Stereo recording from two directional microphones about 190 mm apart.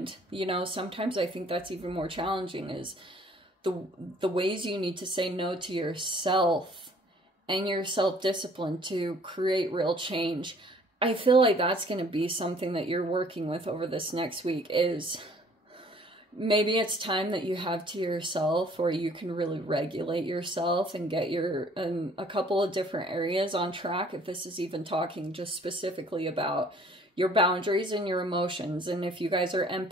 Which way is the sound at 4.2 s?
25° right (ahead or behind).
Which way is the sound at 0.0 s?
30° right (ahead or behind).